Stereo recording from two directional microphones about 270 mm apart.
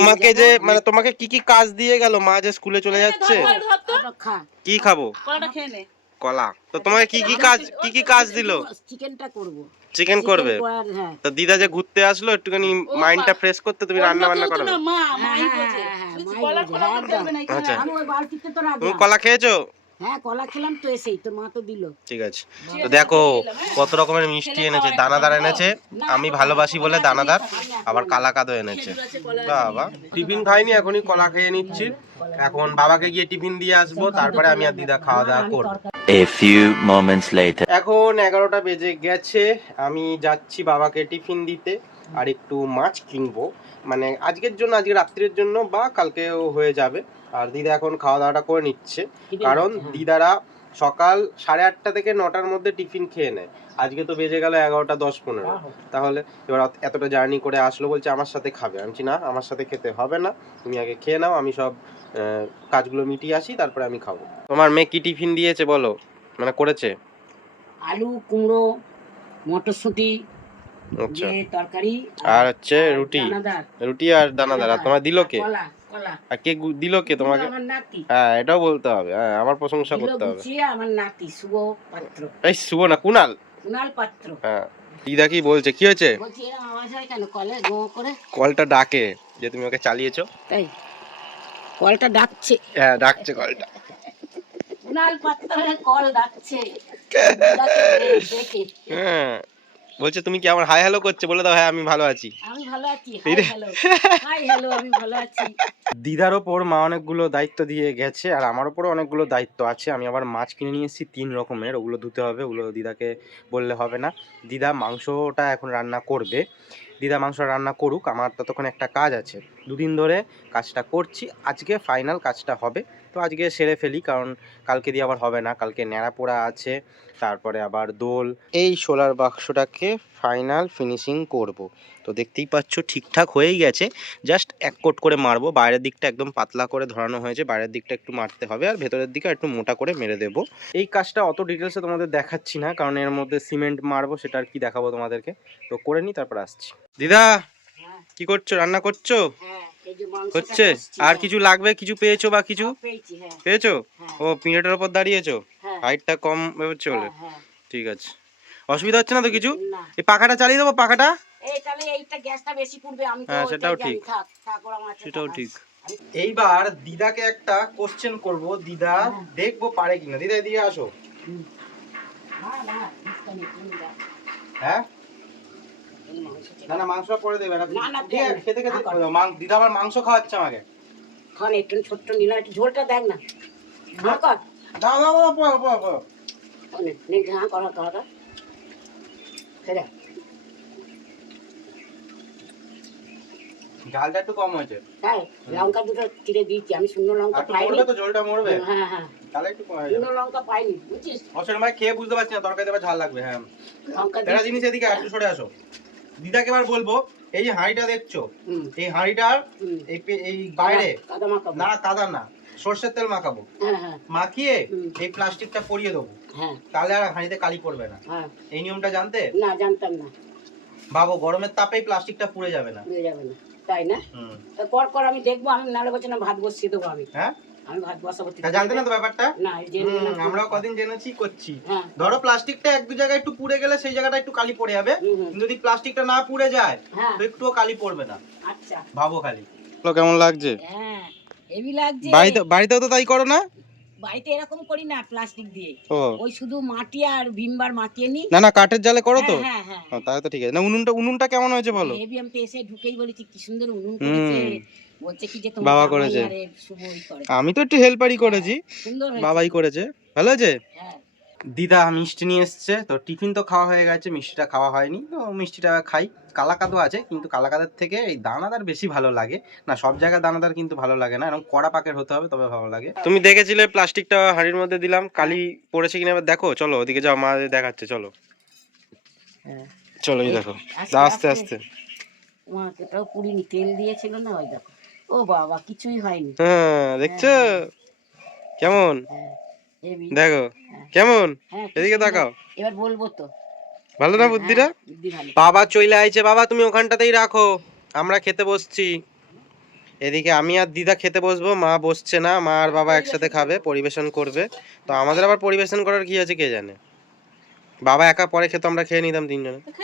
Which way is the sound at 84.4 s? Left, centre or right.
Centre.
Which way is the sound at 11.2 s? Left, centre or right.
Centre.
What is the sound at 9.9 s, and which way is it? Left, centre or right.
A man's voice, centre.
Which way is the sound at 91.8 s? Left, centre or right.
Left.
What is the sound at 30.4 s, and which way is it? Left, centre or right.
A man's voice, left.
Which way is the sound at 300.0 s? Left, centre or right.
Centre.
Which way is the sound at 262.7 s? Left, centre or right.
Centre.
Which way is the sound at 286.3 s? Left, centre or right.
Centre.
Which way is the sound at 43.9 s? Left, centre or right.
Centre.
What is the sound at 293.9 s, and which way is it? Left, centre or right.
Speech, centre.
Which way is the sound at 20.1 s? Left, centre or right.
Right.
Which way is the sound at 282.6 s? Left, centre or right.
Right.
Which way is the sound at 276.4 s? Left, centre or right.
Centre.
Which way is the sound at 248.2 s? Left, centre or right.
Centre.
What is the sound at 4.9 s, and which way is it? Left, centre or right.
A man's voice, centre.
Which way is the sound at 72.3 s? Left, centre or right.
Centre.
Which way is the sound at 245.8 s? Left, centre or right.
Centre.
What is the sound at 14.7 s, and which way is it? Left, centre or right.
Speech, centre.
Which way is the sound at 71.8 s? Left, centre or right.
Centre.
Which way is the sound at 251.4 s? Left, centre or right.
Centre.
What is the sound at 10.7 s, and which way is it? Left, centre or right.
Speech, centre.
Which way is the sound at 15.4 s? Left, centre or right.
Right.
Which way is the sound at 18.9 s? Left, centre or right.
Centre.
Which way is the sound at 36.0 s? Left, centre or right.
Centre.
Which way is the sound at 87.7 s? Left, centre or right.
Centre.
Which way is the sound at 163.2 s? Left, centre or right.
Centre.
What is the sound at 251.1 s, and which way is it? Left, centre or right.
Speech, left.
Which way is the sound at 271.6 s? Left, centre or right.
Centre.